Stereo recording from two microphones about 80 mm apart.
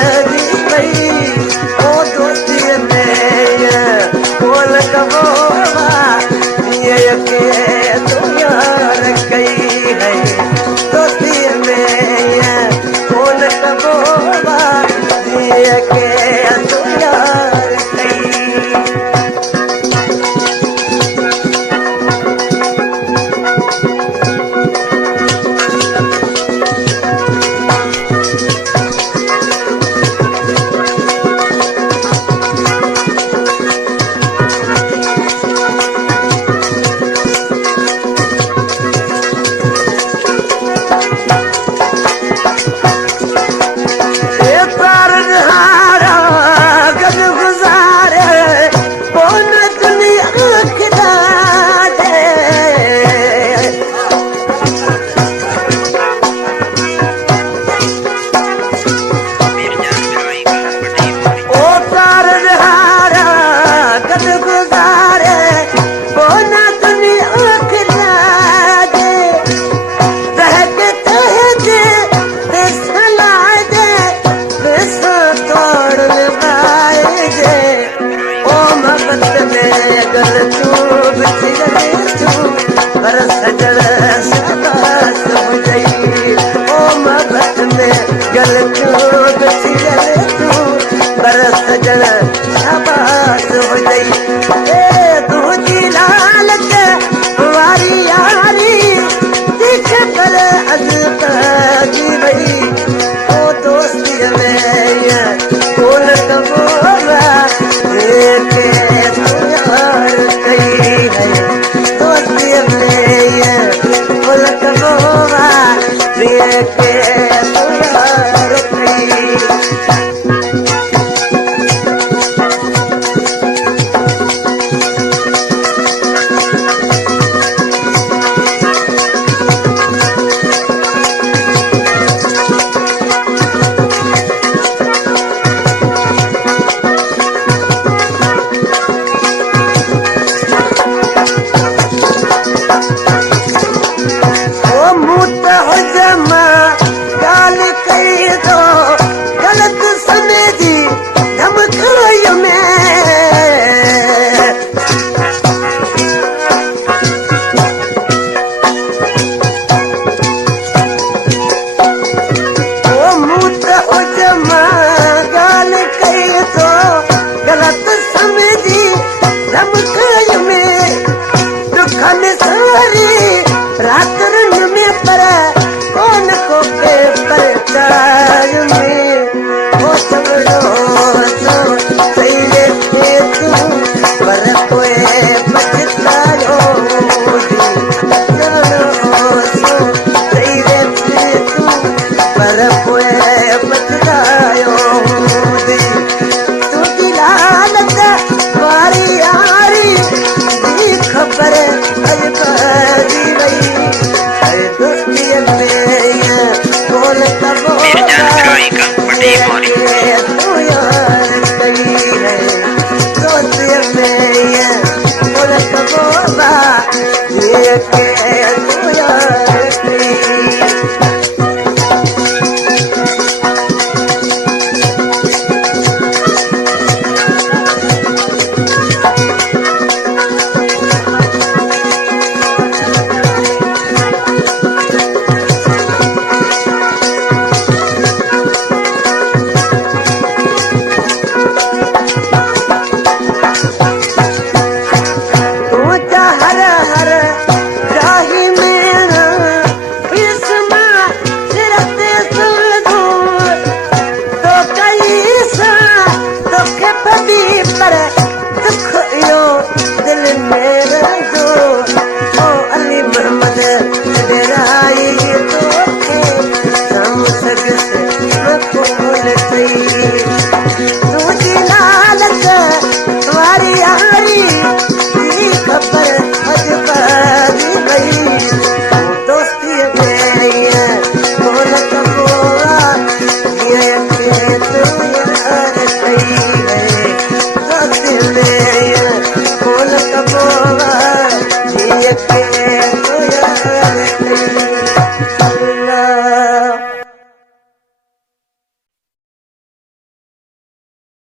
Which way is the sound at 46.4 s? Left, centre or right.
Left.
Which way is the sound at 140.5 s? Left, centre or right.
Left.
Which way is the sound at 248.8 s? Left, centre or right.
Left.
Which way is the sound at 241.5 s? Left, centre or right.
Left.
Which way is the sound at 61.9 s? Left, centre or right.
Left.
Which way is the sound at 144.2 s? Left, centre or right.
Left.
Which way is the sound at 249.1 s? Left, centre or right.
Left.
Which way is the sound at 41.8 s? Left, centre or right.
Left.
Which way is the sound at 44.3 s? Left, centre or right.
Left.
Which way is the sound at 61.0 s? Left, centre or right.
Left.